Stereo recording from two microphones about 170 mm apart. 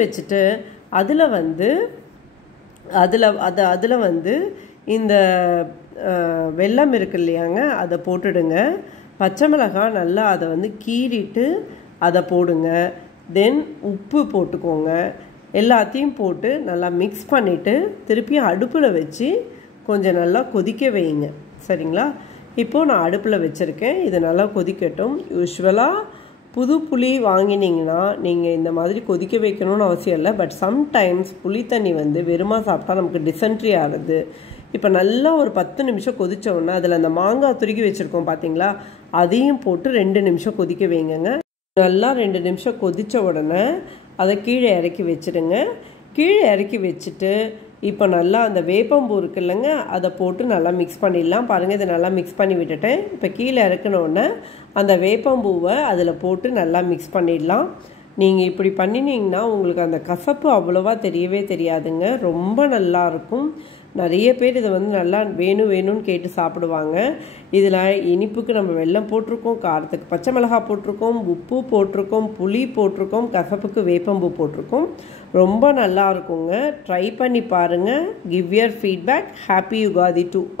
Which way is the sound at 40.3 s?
45° left (ahead or behind).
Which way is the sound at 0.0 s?
50° left (ahead or behind).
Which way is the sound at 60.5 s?
35° left (ahead or behind).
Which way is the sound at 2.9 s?
50° left (ahead or behind).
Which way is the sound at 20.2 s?
45° left (ahead or behind).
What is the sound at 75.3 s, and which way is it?
A woman's voice, 35° left (ahead or behind).